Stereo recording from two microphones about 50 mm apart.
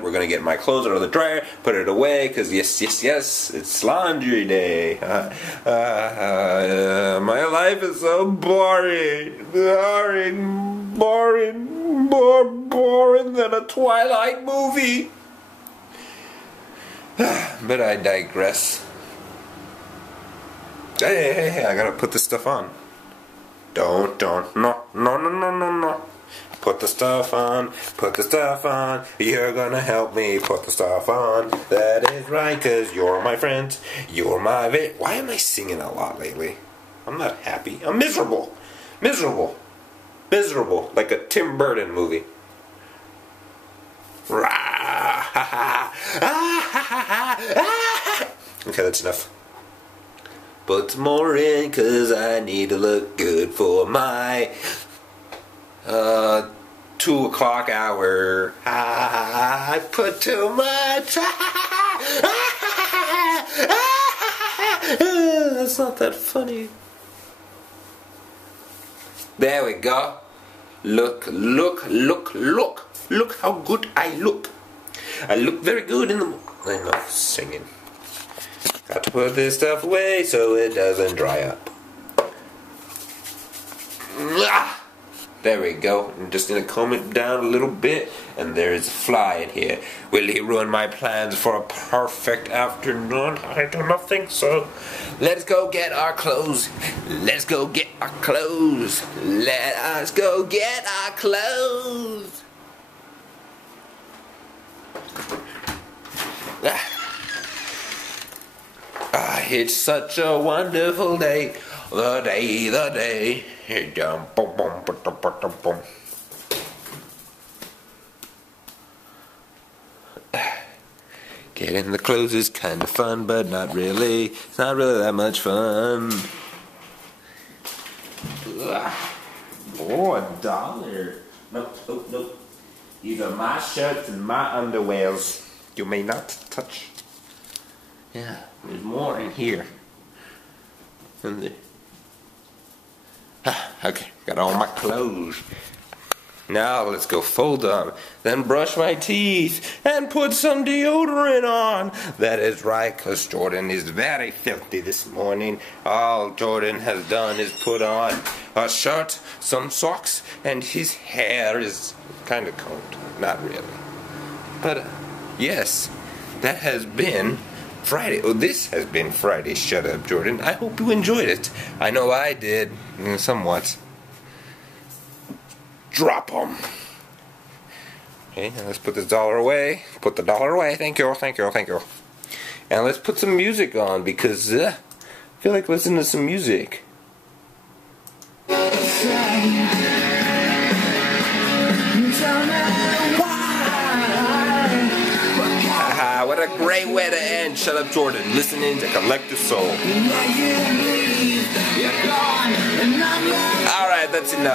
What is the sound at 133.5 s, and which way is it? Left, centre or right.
Speech, centre.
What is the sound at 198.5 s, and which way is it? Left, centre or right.
Speech, centre.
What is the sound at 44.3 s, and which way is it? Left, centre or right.
Dog, centre.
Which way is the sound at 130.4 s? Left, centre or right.
Centre.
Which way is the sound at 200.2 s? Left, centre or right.
Left.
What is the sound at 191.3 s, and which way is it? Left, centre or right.
Music, left.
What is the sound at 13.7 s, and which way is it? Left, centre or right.
Speech, centre.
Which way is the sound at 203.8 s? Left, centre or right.
Centre.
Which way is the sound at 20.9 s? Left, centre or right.
Centre.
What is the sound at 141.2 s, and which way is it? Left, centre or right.
Speech, centre.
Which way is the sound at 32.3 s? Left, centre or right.
Centre.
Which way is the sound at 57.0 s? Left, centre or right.
Centre.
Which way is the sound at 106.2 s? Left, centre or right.
Centre.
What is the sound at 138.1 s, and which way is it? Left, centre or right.
Speech, centre.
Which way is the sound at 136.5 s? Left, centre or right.
Centre.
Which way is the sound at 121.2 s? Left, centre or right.
Left.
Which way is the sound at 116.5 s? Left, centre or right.
Left.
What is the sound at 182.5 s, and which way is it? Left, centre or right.
Speech, centre.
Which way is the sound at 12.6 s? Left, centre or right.
Centre.